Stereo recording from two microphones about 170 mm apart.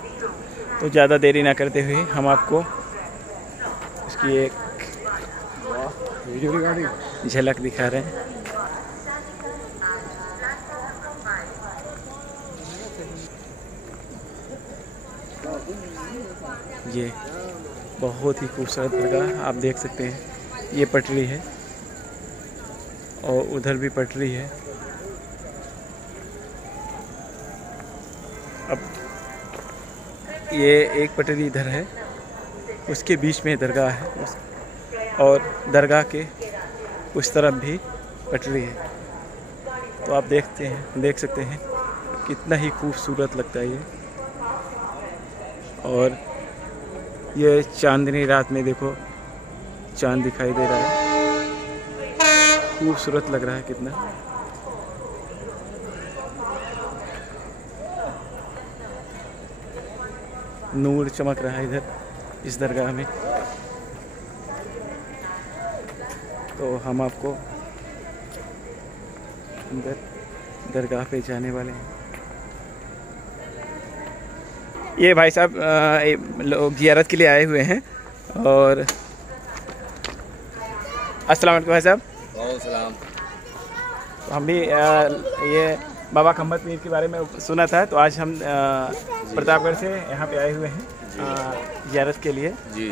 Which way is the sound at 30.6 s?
15° left (ahead or behind).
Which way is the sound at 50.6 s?
25° left (ahead or behind).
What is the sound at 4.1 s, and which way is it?
Speech, 25° left (ahead or behind).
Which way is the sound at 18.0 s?
5° left (ahead or behind).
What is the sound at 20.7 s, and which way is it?
Speech, 20° left (ahead or behind).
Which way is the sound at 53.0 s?
5° left (ahead or behind).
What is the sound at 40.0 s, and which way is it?
Speech, 5° left (ahead or behind).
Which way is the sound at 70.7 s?
5° left (ahead or behind).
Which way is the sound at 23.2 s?
20° left (ahead or behind).